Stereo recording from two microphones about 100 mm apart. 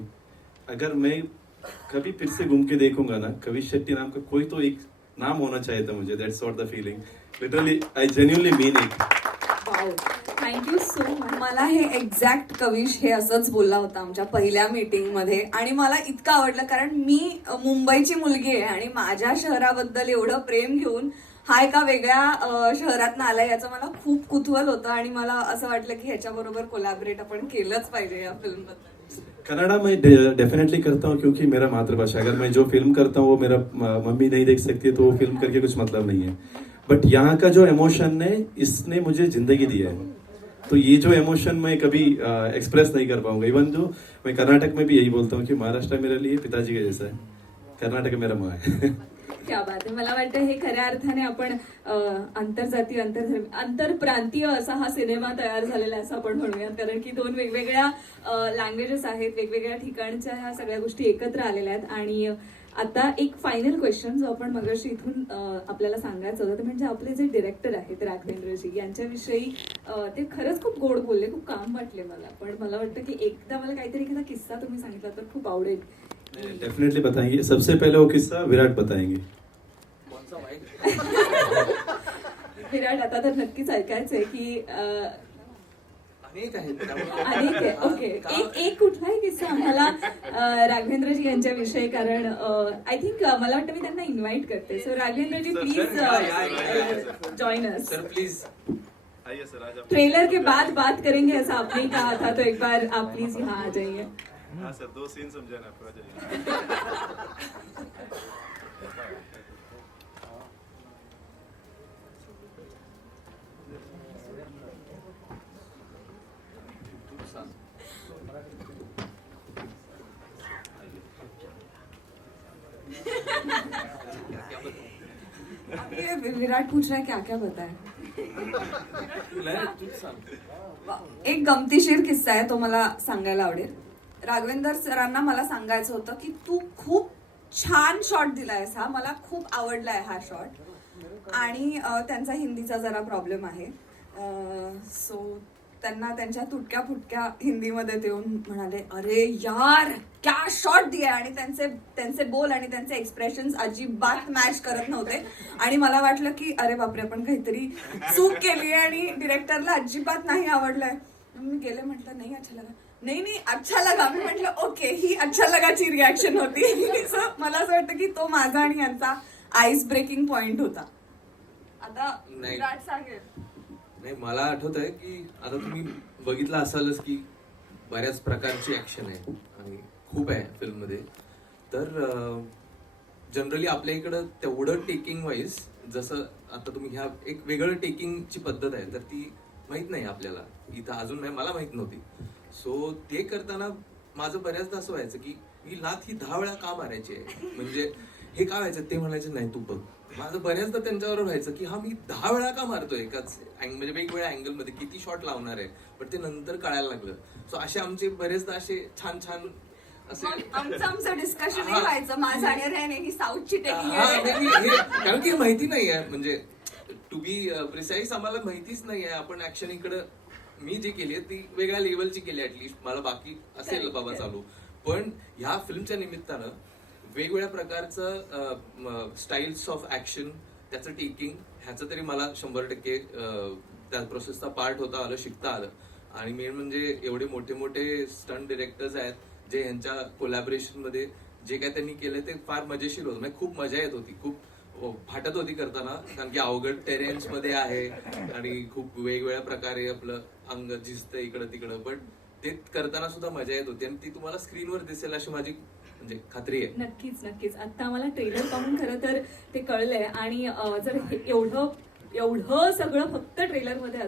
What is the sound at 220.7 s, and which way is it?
A man's voice, 20° left (ahead or behind).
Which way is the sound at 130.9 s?
20° left (ahead or behind).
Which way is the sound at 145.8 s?
20° left (ahead or behind).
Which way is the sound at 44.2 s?
20° left (ahead or behind).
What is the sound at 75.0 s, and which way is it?
A woman's voice, 25° left (ahead or behind).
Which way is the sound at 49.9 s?
20° left (ahead or behind).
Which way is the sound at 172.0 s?
20° left (ahead or behind).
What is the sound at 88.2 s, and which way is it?
A woman's voice, 20° left (ahead or behind).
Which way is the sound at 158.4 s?
20° left (ahead or behind).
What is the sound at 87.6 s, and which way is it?
A woman's voice, 20° left (ahead or behind).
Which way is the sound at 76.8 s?
20° left (ahead or behind).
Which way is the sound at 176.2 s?
20° left (ahead or behind).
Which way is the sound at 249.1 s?
20° left (ahead or behind).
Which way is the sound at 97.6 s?
25° left (ahead or behind).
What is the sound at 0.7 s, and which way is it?
Speech, 20° left (ahead or behind).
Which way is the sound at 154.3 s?
20° left (ahead or behind).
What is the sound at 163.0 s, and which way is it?
A woman's voice, 20° left (ahead or behind).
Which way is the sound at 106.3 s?
5° right (ahead or behind).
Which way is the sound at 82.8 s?
25° left (ahead or behind).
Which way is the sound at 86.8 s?
Centre (ahead or behind).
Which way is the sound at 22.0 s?
20° left (ahead or behind).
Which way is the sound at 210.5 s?
Centre (ahead or behind).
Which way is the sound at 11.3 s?
20° left (ahead or behind).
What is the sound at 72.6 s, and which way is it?
A woman's voice, 25° left (ahead or behind).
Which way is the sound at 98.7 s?
20° left (ahead or behind).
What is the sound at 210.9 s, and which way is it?
A man's voice, 20° left (ahead or behind).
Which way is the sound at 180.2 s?
25° left (ahead or behind).